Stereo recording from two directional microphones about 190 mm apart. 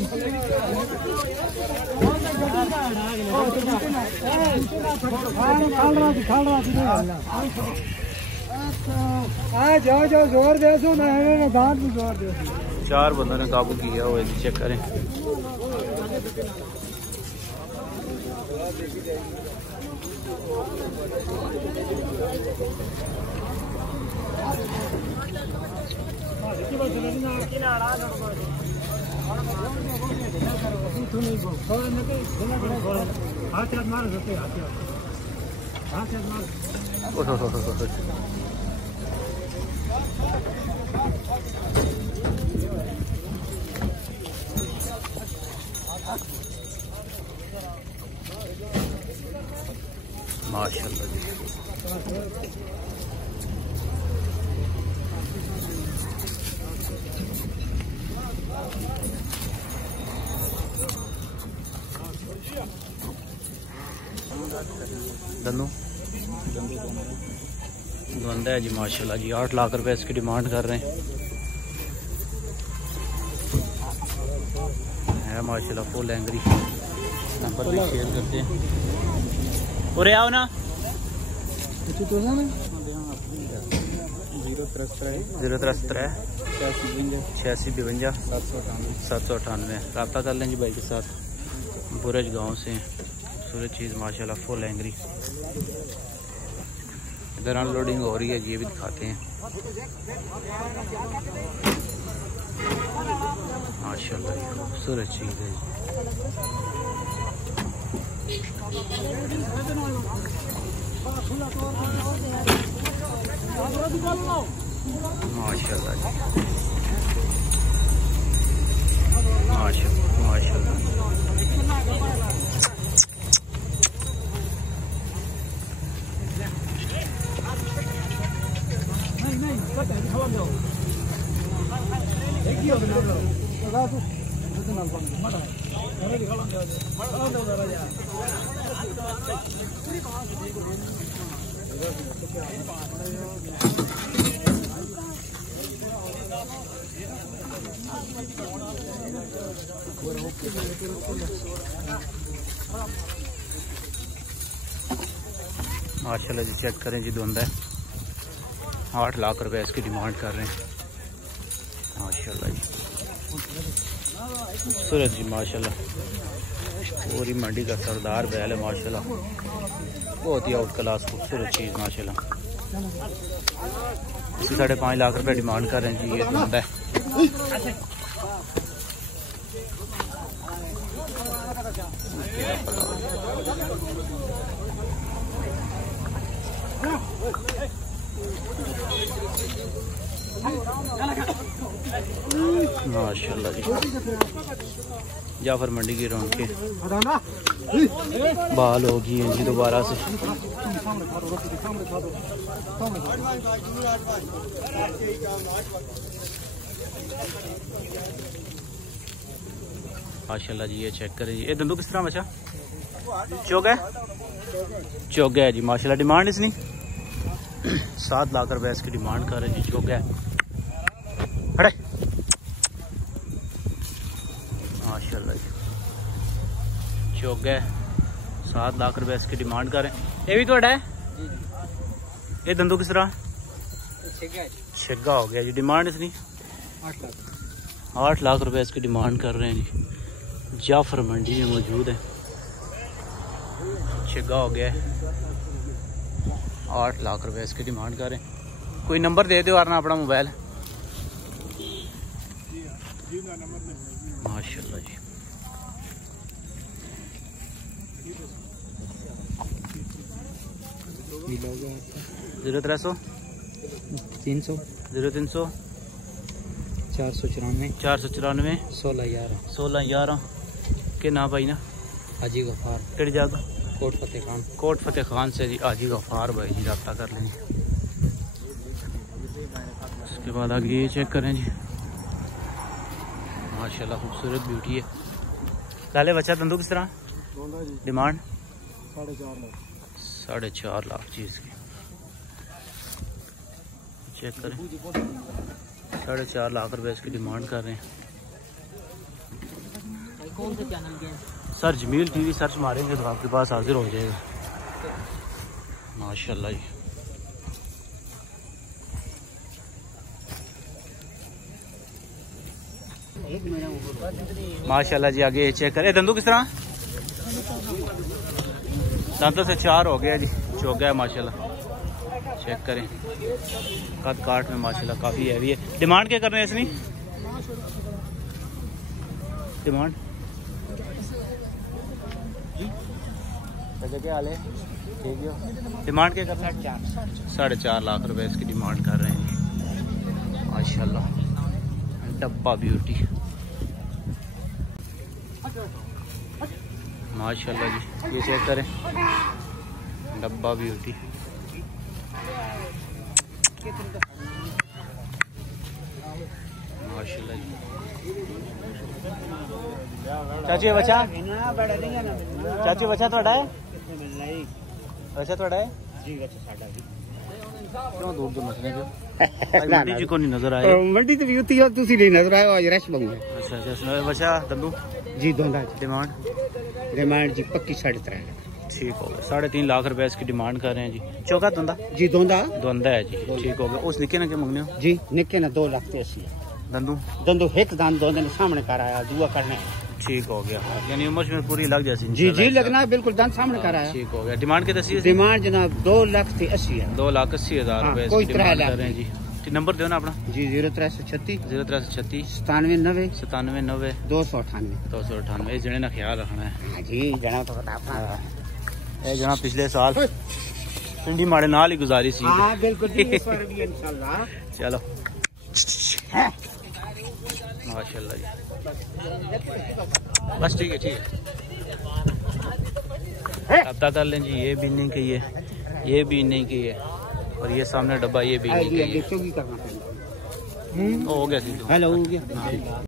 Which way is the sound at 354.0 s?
10° right (ahead or behind).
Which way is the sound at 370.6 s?
40° right (ahead or behind).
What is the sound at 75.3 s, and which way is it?
Speech, 10° right (ahead or behind).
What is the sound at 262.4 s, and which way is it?
Speech, 15° right (ahead or behind).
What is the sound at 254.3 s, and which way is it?
Speech, centre (ahead or behind).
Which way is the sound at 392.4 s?
55° right (ahead or behind).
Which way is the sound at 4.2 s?
50° right (ahead or behind).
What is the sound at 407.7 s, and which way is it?
Speech, 15° right (ahead or behind).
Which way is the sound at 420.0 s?
10° right (ahead or behind).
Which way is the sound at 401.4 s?
5° right (ahead or behind).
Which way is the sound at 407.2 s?
30° right (ahead or behind).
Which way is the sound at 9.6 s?
55° right (ahead or behind).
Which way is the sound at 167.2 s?
10° right (ahead or behind).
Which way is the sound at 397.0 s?
5° right (ahead or behind).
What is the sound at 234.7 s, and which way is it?
Speech, 15° right (ahead or behind).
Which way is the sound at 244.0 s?
10° right (ahead or behind).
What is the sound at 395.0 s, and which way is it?
Speech, 55° right (ahead or behind).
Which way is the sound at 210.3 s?
5° right (ahead or behind).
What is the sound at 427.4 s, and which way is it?
A man's voice, 15° right (ahead or behind).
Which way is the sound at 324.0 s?
10° right (ahead or behind).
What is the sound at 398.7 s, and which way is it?
Speech, centre (ahead or behind).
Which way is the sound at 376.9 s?
55° right (ahead or behind).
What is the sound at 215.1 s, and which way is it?
Speech, 5° right (ahead or behind).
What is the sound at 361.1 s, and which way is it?
Speech, 40° right (ahead or behind).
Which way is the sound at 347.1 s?
5° right (ahead or behind).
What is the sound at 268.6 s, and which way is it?
Speech, 55° right (ahead or behind).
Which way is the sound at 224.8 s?
10° right (ahead or behind).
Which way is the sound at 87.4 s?
15° right (ahead or behind).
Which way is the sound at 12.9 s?
10° right (ahead or behind).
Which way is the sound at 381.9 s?
55° right (ahead or behind).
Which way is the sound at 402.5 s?
55° right (ahead or behind).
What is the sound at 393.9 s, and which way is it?
Speech, 5° right (ahead or behind).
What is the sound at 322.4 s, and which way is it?
Speech, 5° right (ahead or behind).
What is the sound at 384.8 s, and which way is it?
Speech, 50° right (ahead or behind).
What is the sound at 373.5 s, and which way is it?
Speech, 10° right (ahead or behind).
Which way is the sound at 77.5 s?
20° right (ahead or behind).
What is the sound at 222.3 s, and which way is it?
Vehicle, 15° right (ahead or behind).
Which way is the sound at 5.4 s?
40° right (ahead or behind).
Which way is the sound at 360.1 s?
30° right (ahead or behind).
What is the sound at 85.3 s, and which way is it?
Speech, 15° right (ahead or behind).